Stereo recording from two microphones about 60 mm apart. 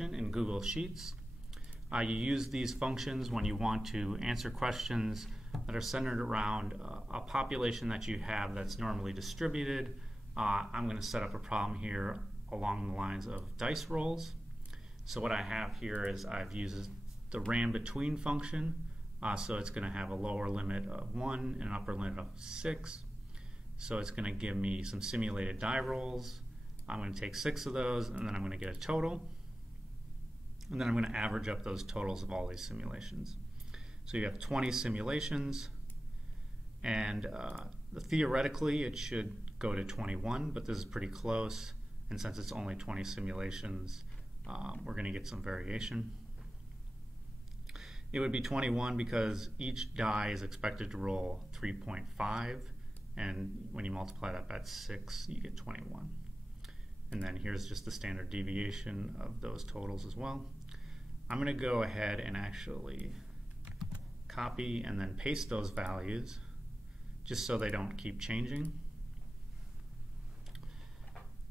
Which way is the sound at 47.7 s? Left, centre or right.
Centre.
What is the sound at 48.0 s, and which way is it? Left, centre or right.
Speech, centre.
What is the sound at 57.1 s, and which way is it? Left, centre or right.
Speech, centre.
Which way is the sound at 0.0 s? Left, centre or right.
Centre.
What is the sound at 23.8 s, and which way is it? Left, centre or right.
Speech, centre.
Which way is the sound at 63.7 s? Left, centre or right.
Centre.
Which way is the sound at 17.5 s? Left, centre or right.
Centre.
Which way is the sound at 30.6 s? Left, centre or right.
Centre.